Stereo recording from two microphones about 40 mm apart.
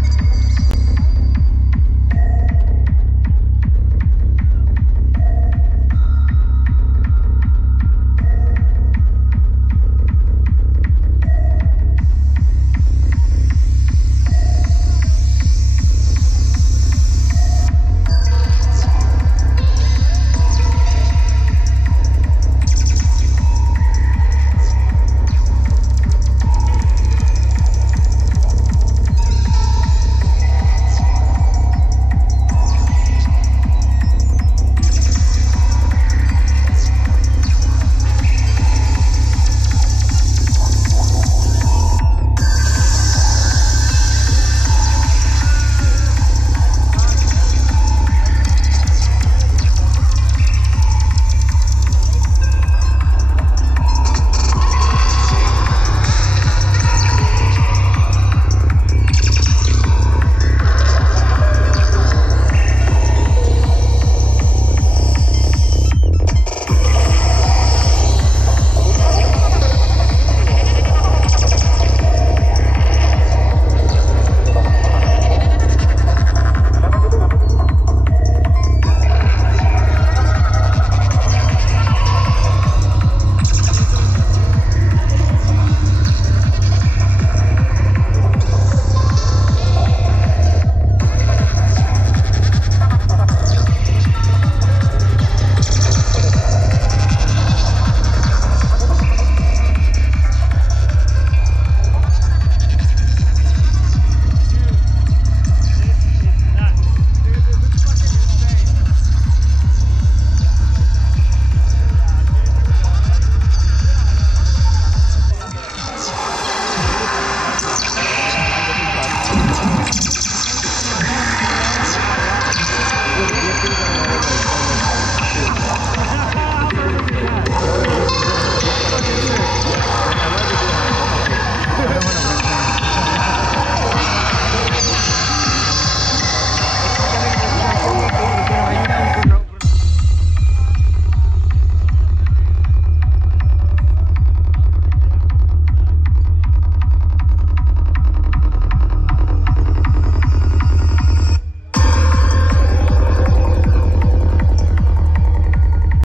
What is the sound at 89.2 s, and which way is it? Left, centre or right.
Music, centre.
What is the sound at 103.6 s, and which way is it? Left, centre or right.
Music, centre.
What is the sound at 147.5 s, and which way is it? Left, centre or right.
Music, left.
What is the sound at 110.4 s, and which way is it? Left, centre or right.
Music, centre.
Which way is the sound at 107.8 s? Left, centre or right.
Centre.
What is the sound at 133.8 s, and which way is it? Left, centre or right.
Music, left.